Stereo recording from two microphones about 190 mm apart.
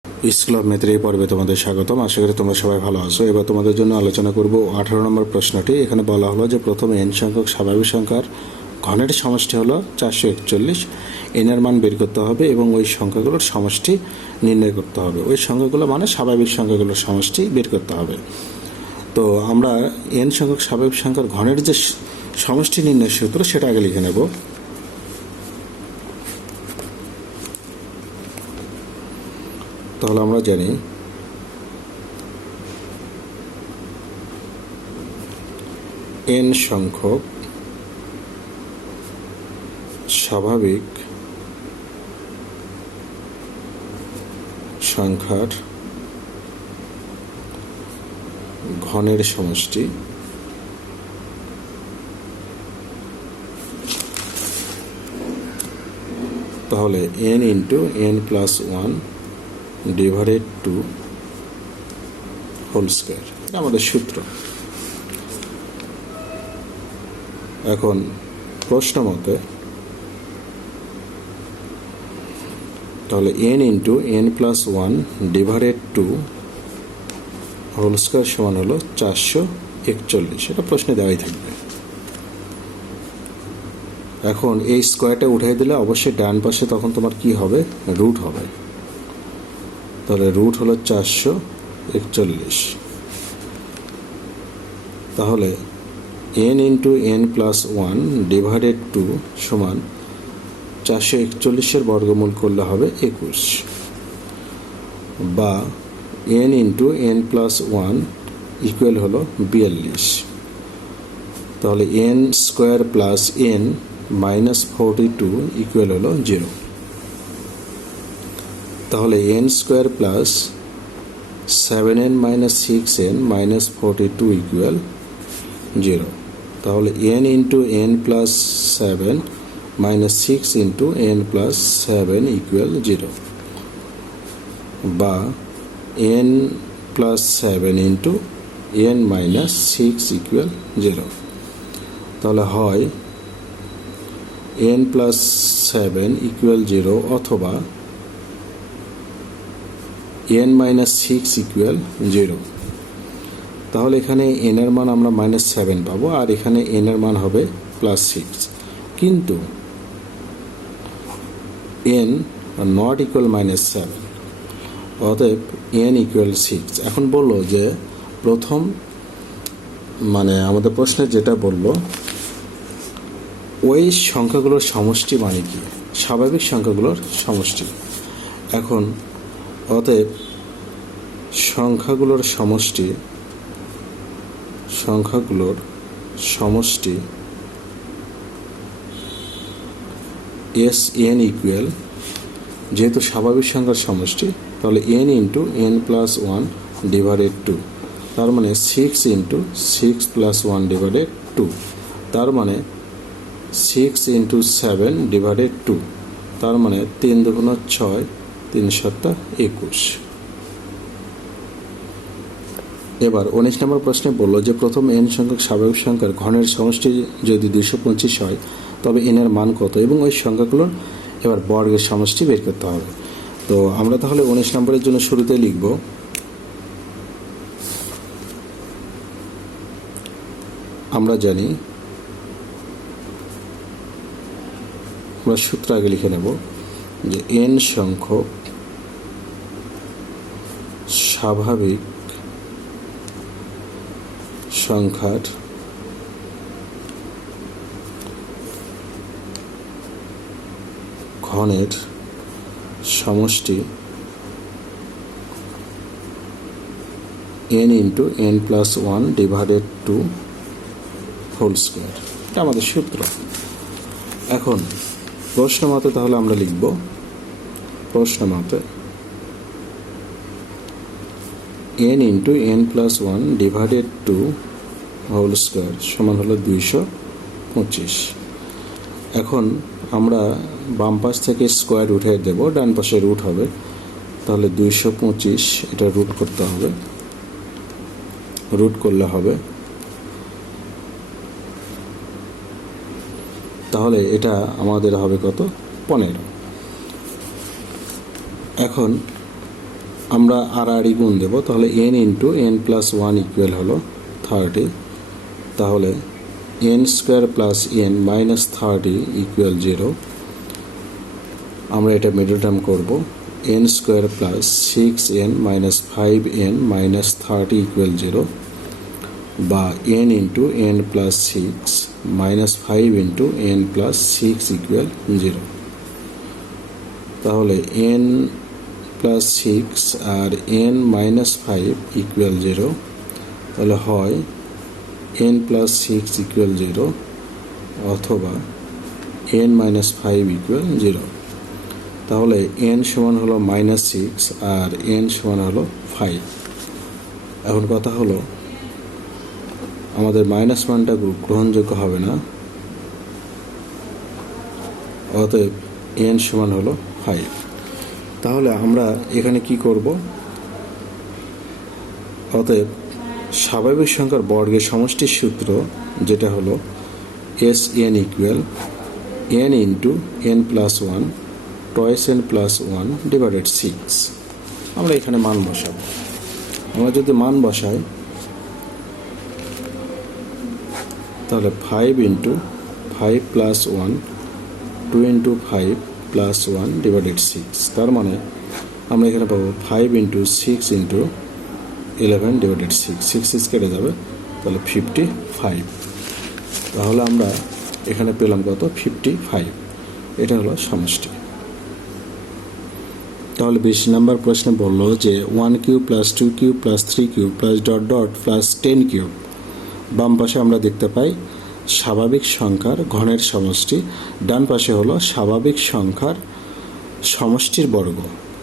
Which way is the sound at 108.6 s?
30° right (ahead or behind).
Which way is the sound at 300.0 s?
30° right (ahead or behind).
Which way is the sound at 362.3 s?
35° right (ahead or behind).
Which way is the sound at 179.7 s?
35° right (ahead or behind).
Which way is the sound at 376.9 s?
35° right (ahead or behind).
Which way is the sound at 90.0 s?
30° right (ahead or behind).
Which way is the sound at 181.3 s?
30° right (ahead or behind).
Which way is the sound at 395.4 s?
35° right (ahead or behind).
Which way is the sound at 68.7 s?
35° right (ahead or behind).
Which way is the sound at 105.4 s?
30° right (ahead or behind).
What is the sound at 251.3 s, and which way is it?
Speech, 25° right (ahead or behind).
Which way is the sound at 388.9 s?
35° right (ahead or behind).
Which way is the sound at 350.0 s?
35° right (ahead or behind).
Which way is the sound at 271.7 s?
30° right (ahead or behind).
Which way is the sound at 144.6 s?
30° right (ahead or behind).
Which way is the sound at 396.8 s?
35° right (ahead or behind).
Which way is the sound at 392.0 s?
35° right (ahead or behind).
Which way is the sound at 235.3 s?
25° right (ahead or behind).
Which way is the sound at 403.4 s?
30° right (ahead or behind).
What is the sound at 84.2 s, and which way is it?
Speech, 30° right (ahead or behind).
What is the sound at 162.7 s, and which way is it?
Speech, 30° right (ahead or behind).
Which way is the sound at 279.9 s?
30° right (ahead or behind).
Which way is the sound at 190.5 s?
30° right (ahead or behind).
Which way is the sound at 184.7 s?
30° right (ahead or behind).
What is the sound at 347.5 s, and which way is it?
Speech, 35° right (ahead or behind).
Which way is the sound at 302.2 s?
30° right (ahead or behind).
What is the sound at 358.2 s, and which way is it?
A man's voice, 45° right (ahead or behind).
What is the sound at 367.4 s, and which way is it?
A man's voice, 35° right (ahead or behind).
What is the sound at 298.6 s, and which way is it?
A man's voice, 35° right (ahead or behind).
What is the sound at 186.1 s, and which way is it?
Speech, 30° right (ahead or behind).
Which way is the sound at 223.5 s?
35° right (ahead or behind).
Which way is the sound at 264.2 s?
30° right (ahead or behind).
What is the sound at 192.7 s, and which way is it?
A man's voice, 30° right (ahead or behind).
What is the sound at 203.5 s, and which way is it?
Speech, 30° right (ahead or behind).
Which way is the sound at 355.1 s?
35° right (ahead or behind).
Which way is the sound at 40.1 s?
35° right (ahead or behind).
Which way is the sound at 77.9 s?
35° right (ahead or behind).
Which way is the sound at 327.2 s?
35° right (ahead or behind).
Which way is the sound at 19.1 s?
40° right (ahead or behind).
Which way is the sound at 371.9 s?
35° right (ahead or behind).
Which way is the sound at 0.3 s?
35° right (ahead or behind).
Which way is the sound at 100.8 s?
30° right (ahead or behind).